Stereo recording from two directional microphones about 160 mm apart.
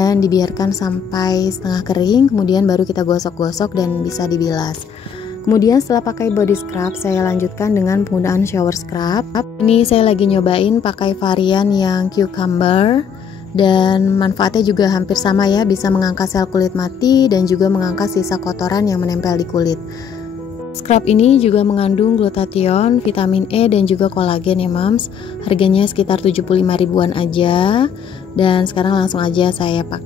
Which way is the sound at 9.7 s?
35° left (ahead or behind).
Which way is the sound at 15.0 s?
25° left (ahead or behind).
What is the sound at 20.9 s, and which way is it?
A woman's voice, 40° left (ahead or behind).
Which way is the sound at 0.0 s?
20° left (ahead or behind).